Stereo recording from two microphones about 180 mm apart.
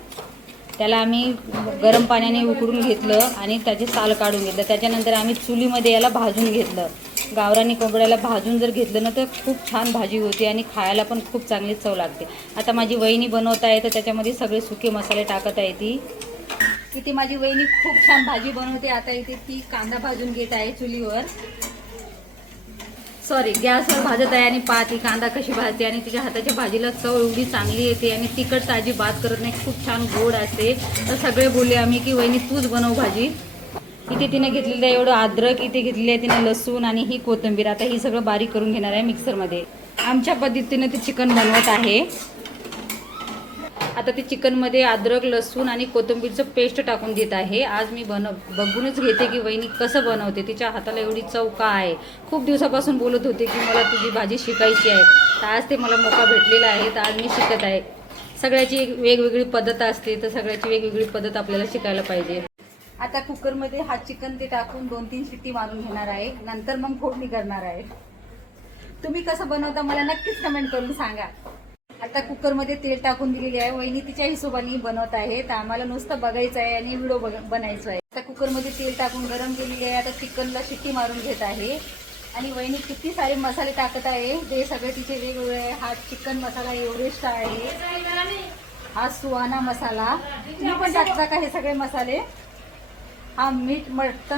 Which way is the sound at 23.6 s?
5° right (ahead or behind).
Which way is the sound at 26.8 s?
5° right (ahead or behind).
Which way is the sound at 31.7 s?
Centre (ahead or behind).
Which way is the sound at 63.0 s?
15° right (ahead or behind).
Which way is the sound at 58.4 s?
5° right (ahead or behind).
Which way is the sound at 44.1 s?
5° right (ahead or behind).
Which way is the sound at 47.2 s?
Centre (ahead or behind).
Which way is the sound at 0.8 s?
Centre (ahead or behind).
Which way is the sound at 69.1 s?
15° right (ahead or behind).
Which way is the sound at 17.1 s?
15° right (ahead or behind).